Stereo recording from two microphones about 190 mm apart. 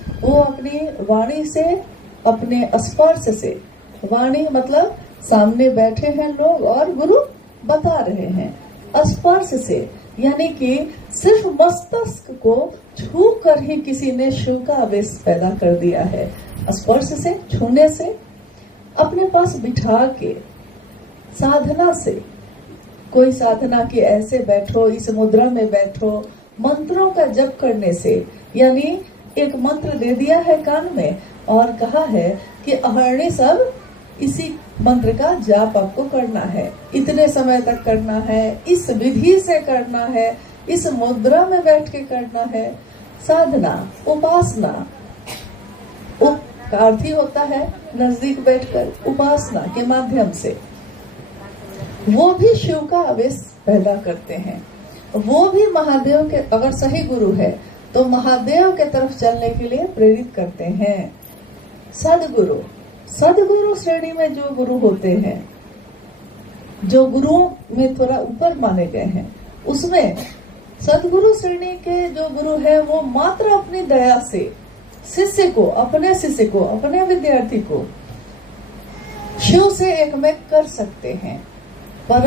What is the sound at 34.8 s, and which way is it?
A woman's voice, 45° left (ahead or behind).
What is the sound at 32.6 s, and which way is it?
A woman's voice, 45° left (ahead or behind).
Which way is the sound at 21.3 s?
45° left (ahead or behind).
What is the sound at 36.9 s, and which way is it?
A woman's voice, 45° left (ahead or behind).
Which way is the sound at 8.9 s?
45° left (ahead or behind).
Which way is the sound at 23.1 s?
45° left (ahead or behind).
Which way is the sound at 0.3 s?
45° left (ahead or behind).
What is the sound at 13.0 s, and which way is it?
A woman's voice, 45° left (ahead or behind).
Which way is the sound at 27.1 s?
45° left (ahead or behind).